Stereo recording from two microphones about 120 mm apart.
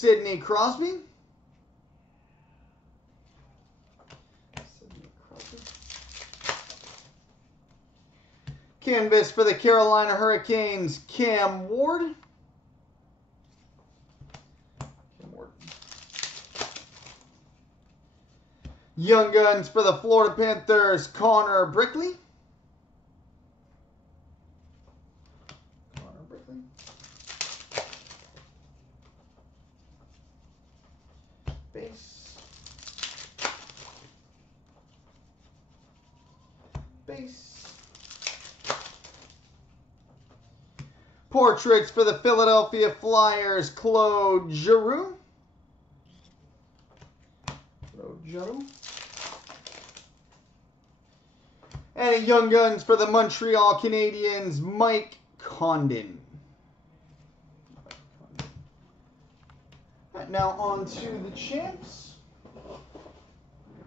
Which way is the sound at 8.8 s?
25° left (ahead or behind).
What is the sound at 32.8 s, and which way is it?
Scissors, 10° left (ahead or behind).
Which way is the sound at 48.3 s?
15° left (ahead or behind).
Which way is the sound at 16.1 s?
10° left (ahead or behind).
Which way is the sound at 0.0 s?
30° left (ahead or behind).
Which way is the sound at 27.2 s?
10° left (ahead or behind).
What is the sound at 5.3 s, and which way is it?
Crumpling, 15° left (ahead or behind).